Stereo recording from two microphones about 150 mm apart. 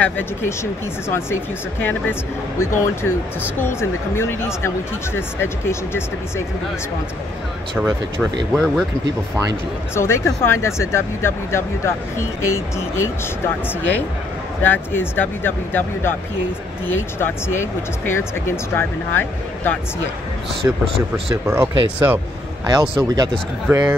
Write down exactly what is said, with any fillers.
have education pieces on safe use of cannabis. We go into to schools in the communities and we teach this education just to be safe and be responsible. Terrific, terrific. Where where can people find you? So they can find us at w w w dot p a d h dot c a. That is w w w dot p a d h dot c a, which is Parents Against Driving High dot c a. Super, super, super. Okay, so I also, we got this very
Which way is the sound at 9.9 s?
15° left (ahead or behind).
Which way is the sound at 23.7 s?
15° right (ahead or behind).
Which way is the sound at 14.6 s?
15° left (ahead or behind).